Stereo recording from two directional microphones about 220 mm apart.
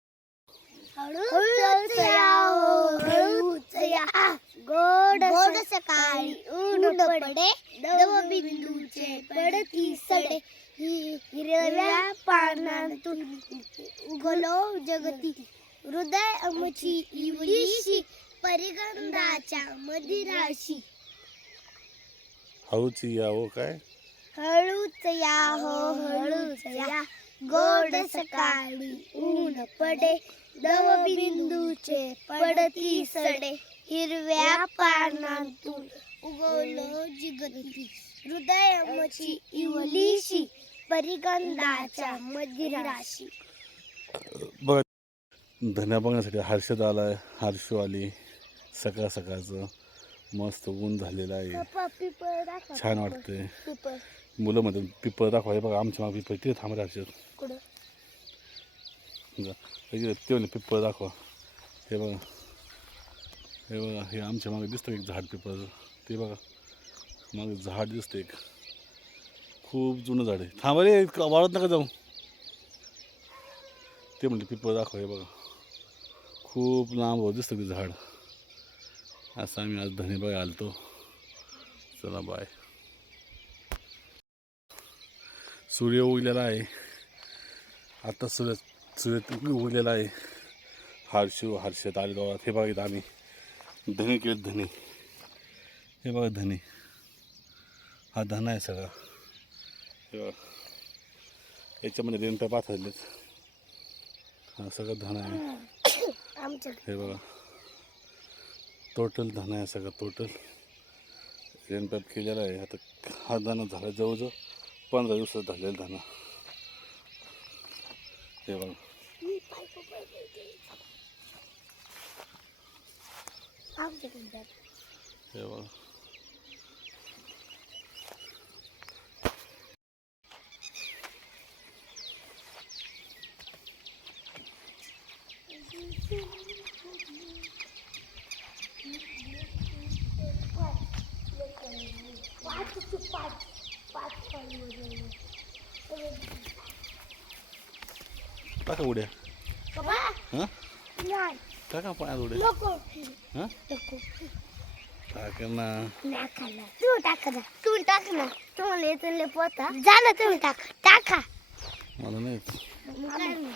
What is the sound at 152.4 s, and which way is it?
Speech, 30° right (ahead or behind).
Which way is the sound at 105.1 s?
20° right (ahead or behind).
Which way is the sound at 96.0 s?
5° right (ahead or behind).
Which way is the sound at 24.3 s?
10° left (ahead or behind).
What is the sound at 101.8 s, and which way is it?
Speech, 10° right (ahead or behind).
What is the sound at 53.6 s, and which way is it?
Speech, 15° left (ahead or behind).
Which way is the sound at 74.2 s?
5° right (ahead or behind).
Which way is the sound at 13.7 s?
5° left (ahead or behind).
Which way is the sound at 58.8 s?
25° left (ahead or behind).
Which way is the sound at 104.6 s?
10° right (ahead or behind).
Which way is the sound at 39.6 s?
20° left (ahead or behind).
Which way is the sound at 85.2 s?
10° right (ahead or behind).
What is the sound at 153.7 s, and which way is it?
Speech, 45° right (ahead or behind).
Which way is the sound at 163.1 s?
35° right (ahead or behind).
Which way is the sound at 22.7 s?
10° right (ahead or behind).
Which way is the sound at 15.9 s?
5° left (ahead or behind).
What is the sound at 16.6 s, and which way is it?
A child's voice, 30° right (ahead or behind).